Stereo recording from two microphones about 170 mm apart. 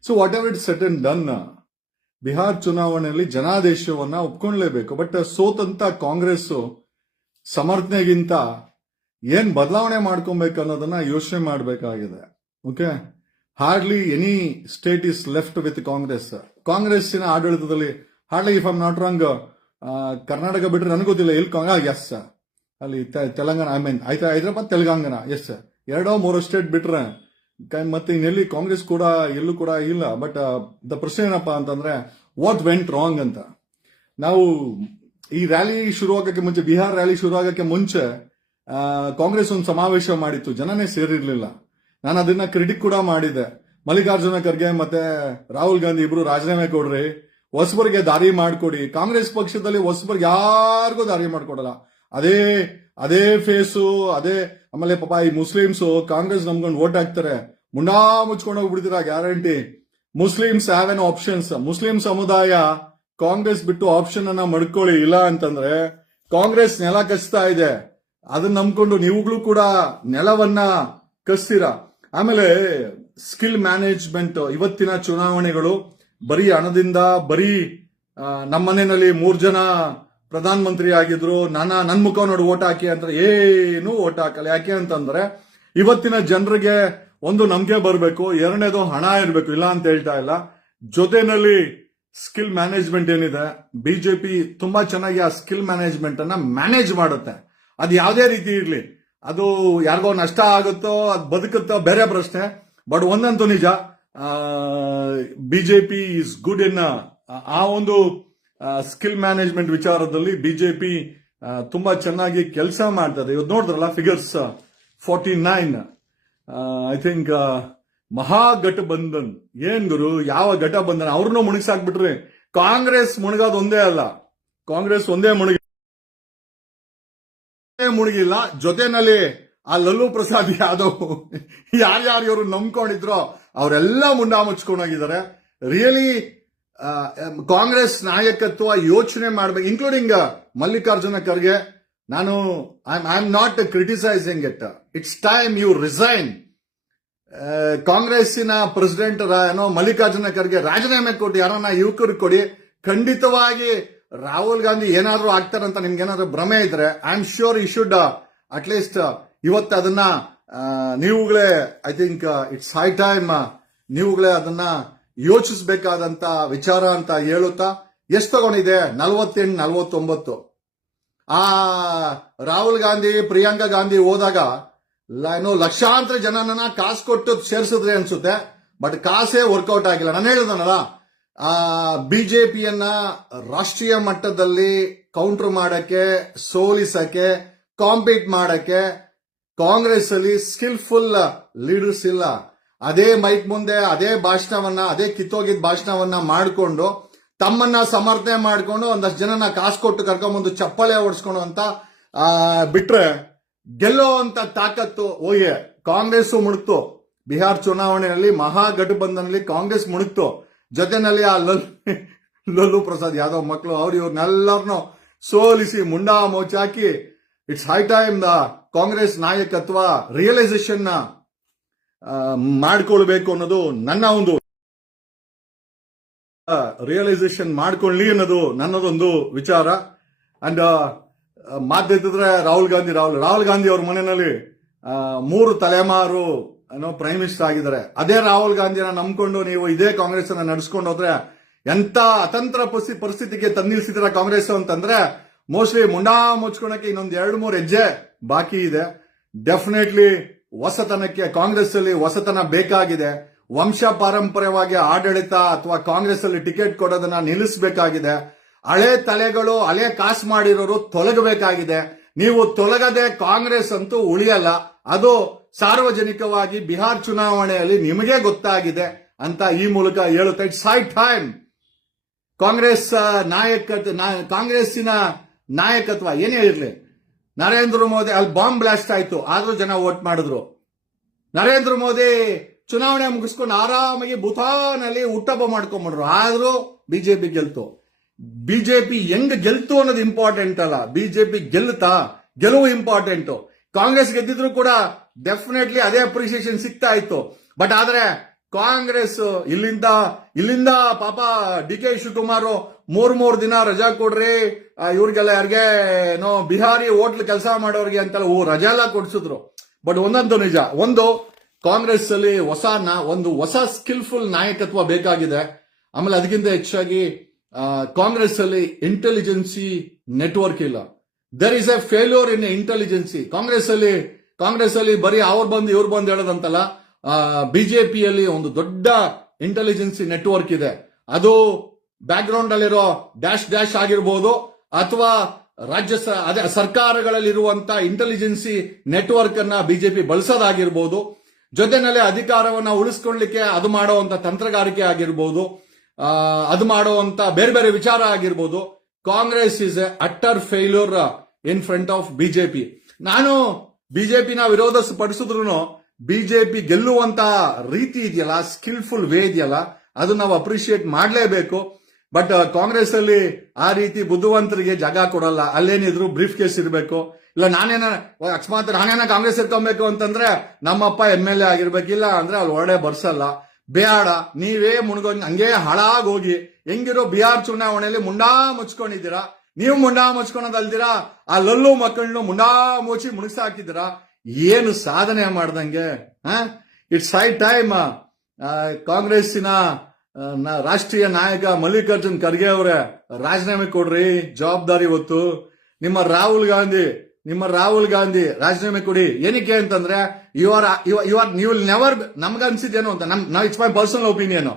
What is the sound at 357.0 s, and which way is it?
A man's voice, 20° right (ahead or behind).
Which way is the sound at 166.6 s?
20° right (ahead or behind).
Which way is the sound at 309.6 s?
20° right (ahead or behind).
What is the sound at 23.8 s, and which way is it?
A man's voice, 25° right (ahead or behind).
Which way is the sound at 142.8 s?
20° right (ahead or behind).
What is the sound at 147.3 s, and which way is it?
Speech, 20° right (ahead or behind).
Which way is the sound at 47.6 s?
20° right (ahead or behind).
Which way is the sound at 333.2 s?
25° right (ahead or behind).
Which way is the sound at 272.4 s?
20° right (ahead or behind).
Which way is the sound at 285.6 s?
20° right (ahead or behind).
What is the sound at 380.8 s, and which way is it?
A man's voice, 20° right (ahead or behind).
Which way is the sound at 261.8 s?
20° right (ahead or behind).